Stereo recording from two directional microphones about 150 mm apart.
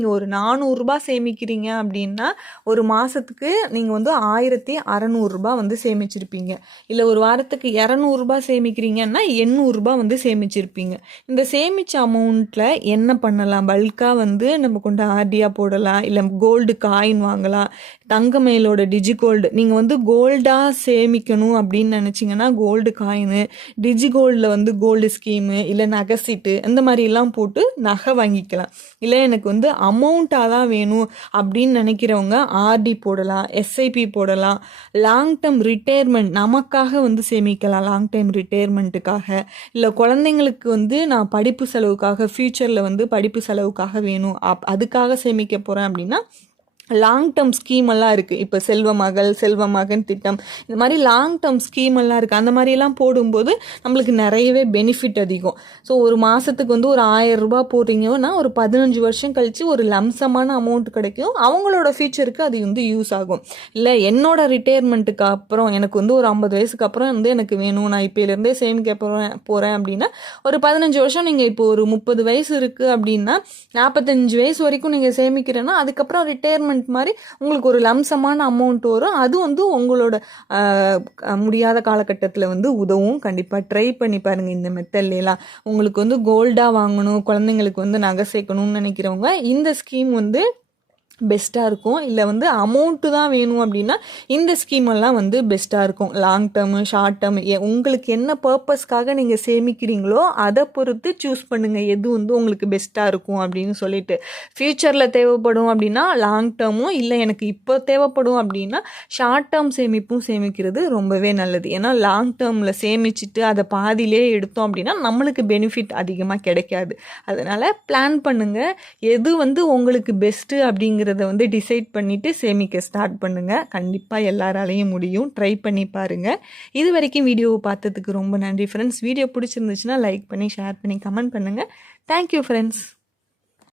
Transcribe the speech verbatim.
நீங்கள் ஒரு நானூறுரூபா சேமிக்கிறீங்க அப்படின்னா ஒரு மாதத்துக்கு நீங்கள் வந்து ஆயிரத்தி அறநூறுரூபா வந்து சேமிச்சிருப்பீங்க. இல்லை ஒரு வாரத்துக்கு இரநூறுபா சேமிக்கிறீங்கன்னா எண்ணூறுரூபா வந்து சேமிச்சிருப்பீங்க. இந்த சேமித்த அமௌண்ட்டில் என்ன பண்ணலாம்? பல்காக வந்து நம்ம கொண்டு ஆர்டியாக போடலாம், இல்லை கோல்டு காயின் வாங்கலாம், தங்கமயிலோட டிஜி கோல்டு. நீங்கள் வந்து கோல்டாக சேமிக்கணும் அப்படின்னு நினச்சிங்கன்னா கோல்டு காயினு, டிஜி கோல்டில் வந்து கோல்டு ஸ்கீமு, இல்லை நகை சீட்டு இந்த மாதிரிலாம் போட்டு நகை வாங்கிக்கலாம். இல்லை எனக்கு வந்து அமௌண்ட்டாக தான் வேணும் அப்படின்னு நினைக்கிறவங்க ஆர்டி போடலாம், எஸ்ஐபி போடலாம், லாங் டேர்ம் ரிட்டையர்மெண்ட் நமக்காக வந்து சேமிக்கலாம், லாங் டைம் ரிட்டையர்மெண்ட்டுக்காக. இல்லை குழந்தைங்களுக்கு வந்து நான் படிப்பு செலவுக்காக, ஃப்யூச்சரில் வந்து படிப்பு செலவுக்காக வேணும் அப் அதுக்காக சேமிக்க போகிறேன் அப்படின்னா லாங் டேர்ம் ஸ்கீமெல்லாம் இருக்குது. இப்போ செல்வ மகள், செல்வ மகன் திட்டம், இந்த மாதிரி லாங் டேர்ம் ஸ்கீமெல்லாம் இருக்குது. அந்த மாதிரியெல்லாம் போடும்போது நம்மளுக்கு நிறையவே பெனிஃபிட் அதிகம். ஸோ ஒரு மாதத்துக்கு வந்து ஒரு ஆயிரம் ரூபாய் போடுறீங்கன்னா ஒரு பதினஞ்சு வருஷம் கழித்து ஒரு லம்சமான அமௌண்ட் கிடைக்கும். அவங்களோட ஃபியூச்சருக்கு அது வந்து யூஸ் ஆகும். இல்லை என்னோட ரிட்டையர்மெண்ட்டுக்கு அப்புறம் எனக்கு வந்து ஒரு ஐம்பது வயசுக்கு அப்புறம் வந்து எனக்கு வேணும், நான் இப்போலேருந்தே சேமிக்க போகிறேன் போகிறேன் அப்படின்னா ஒரு பதினஞ்சு வருஷம் நீங்கள் இப்போ ஒரு முப்பது வயசு இருக்குது அப்படின்னா நாற்பத்தஞ்சு வயசு வரைக்கும் நீங்கள் சேமிக்கிறேன்னா அதுக்கப்புறம் ரிட்டையர்மெண்ட் மாதிரி உங்களுக்கு ஒரு லம்சமான அமௌண்ட் வரும். அது வந்து உங்களோட முடியாத காலகட்டத்தில் வந்து உதவும். கண்டிப்பாக ட்ரை பண்ணி பாருங்கள் இந்த மெத்தட்லாம். உங்களுக்கு வந்து கோல்டாக வாங்கணும், குழந்தைங்களுக்கு வந்து நகை சேர்க்கணும்னு நினைக்கிறவங்க இந்த ஸ்கீம் வந்து பெஸ்ட்டாக இருக்கும். இல்லை வந்து அமௌண்ட்டு தான் வேணும் அப்படின்னா இந்த ஸ்கீமெல்லாம் வந்து பெஸ்ட்டாக இருக்கும். லாங் டேர்மு, ஷார்ட் டேர்ம், உங்களுக்கு என்ன பர்பஸ்க்காக நீங்கள் சேமிக்கிறீங்களோ அதை பொறுத்து சூஸ் பண்ணுங்கள் எது வந்து உங்களுக்கு பெஸ்ட்டாக இருக்கும் அப்படின்னு சொல்லிட்டு. ஃப்யூச்சரில் தேவைப்படும் அப்படின்னா லாங் டேர்மும், இல்லை எனக்கு இப்போ தேவைப்படும் அப்படின்னா ஷார்ட் டேர்ம் சேமிப்பும் சேமிக்கிறது ரொம்பவே நல்லது. ஏன்னா லாங் டேர்மில் சேமிச்சுட்டு அதை பாதியிலே எடுத்தோம் அப்படின்னா நம்மளுக்கு பெனிஃபிட் அதிகமாக கிடைக்காது. அதனால் பிளான் பண்ணுங்கள் எது வந்து உங்களுக்கு பெஸ்ட்டு அப்படிங்கிற அதை வந்து டிசைட் பண்ணிவிட்டு சேமிக்க ஸ்டார்ட் பண்ணுங்கள். கண்டிப்பாக எல்லாராலையும் முடியும். ட்ரை பண்ணி பாருங்கள். இது வரைக்கும் வீடியோவை பார்த்ததுக்கு ரொம்ப நன்றி ஃப்ரெண்ட்ஸ். வீடியோ பிடிச்சிருந்துச்சுன்னா லைக் பண்ணி, ஷேர் பண்ணி, கமெண்ட் பண்ணுங்கள். Thank you friends.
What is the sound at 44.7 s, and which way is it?
Speech, 35° right (ahead or behind).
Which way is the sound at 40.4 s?
35° right (ahead or behind).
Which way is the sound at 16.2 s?
60° right (ahead or behind).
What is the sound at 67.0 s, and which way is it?
Speech, 30° right (ahead or behind).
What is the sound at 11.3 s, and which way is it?
Speech, 40° right (ahead or behind).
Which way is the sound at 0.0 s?
Centre (ahead or behind).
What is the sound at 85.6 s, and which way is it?
Speech, 40° right (ahead or behind).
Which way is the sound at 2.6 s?
15° right (ahead or behind).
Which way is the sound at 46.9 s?
45° right (ahead or behind).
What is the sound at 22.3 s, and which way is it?
Speech, 50° right (ahead or behind).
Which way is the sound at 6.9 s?
35° right (ahead or behind).